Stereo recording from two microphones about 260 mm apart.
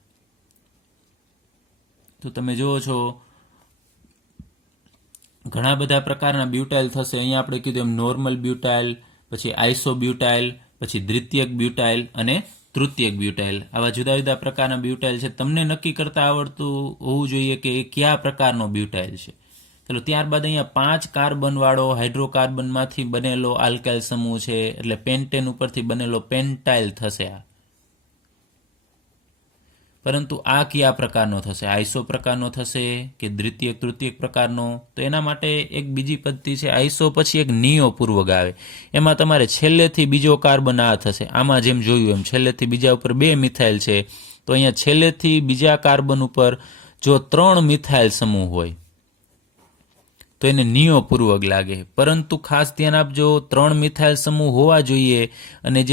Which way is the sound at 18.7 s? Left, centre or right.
Left.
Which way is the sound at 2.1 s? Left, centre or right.
Left.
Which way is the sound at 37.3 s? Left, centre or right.
Left.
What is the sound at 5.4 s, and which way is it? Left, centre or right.
Speech, left.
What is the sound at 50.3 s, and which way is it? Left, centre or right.
A man's voice, left.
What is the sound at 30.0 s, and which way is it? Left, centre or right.
Speech, left.